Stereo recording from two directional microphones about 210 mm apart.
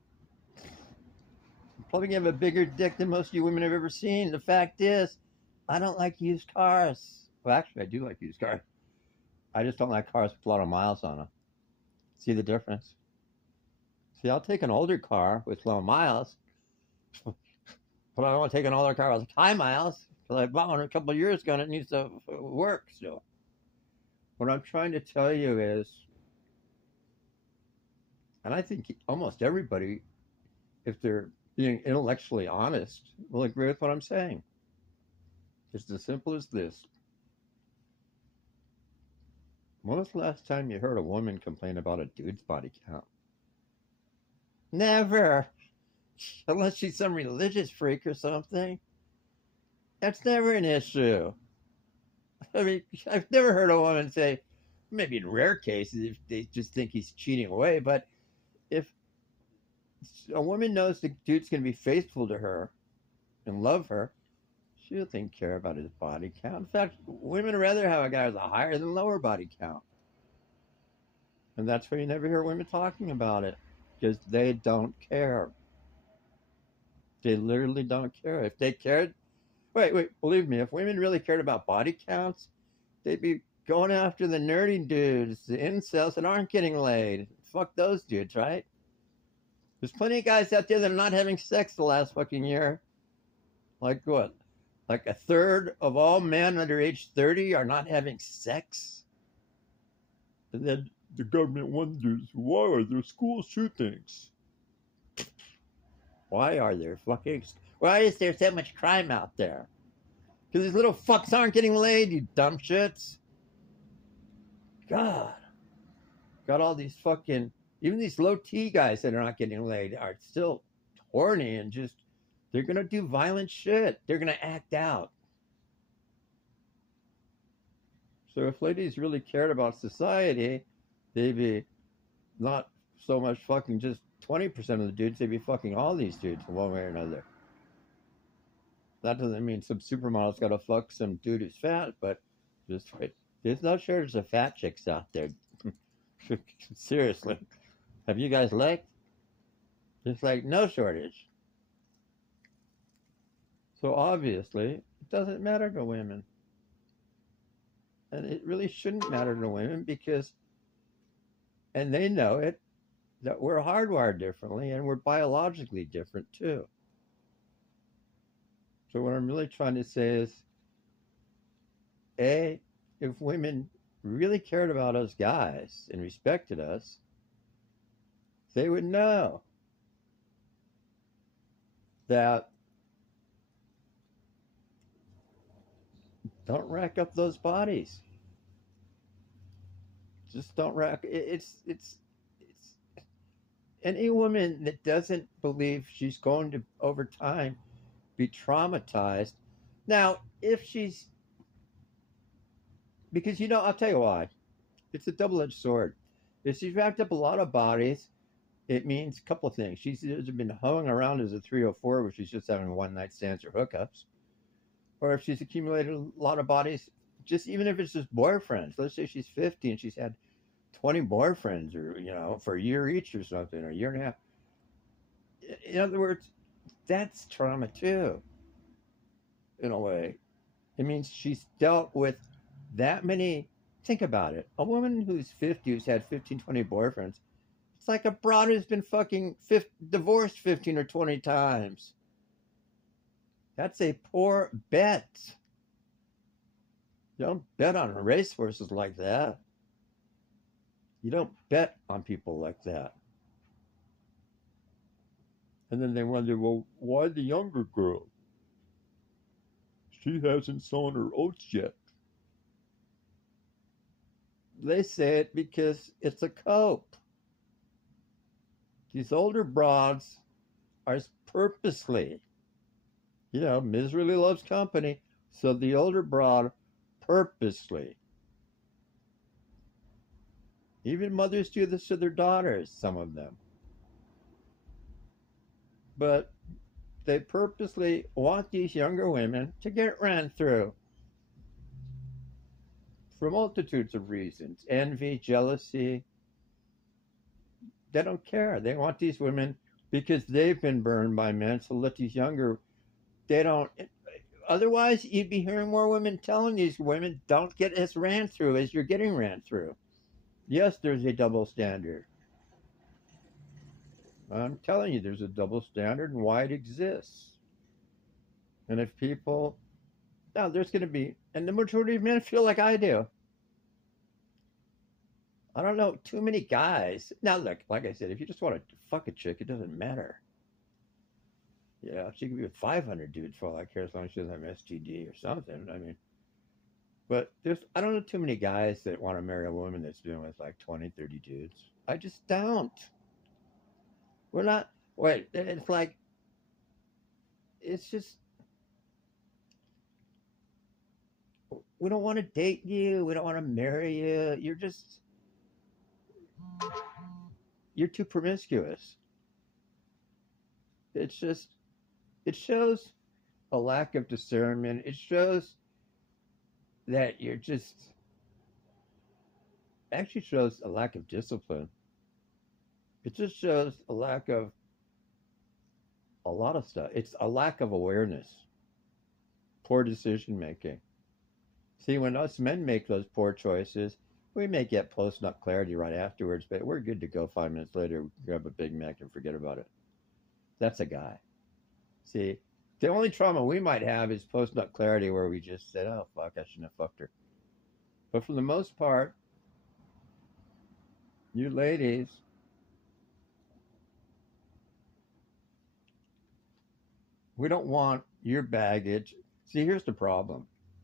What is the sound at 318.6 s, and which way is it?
A man's voice, 40° left (ahead or behind).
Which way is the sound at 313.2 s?
10° right (ahead or behind).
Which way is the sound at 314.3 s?
40° left (ahead or behind).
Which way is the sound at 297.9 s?
40° left (ahead or behind).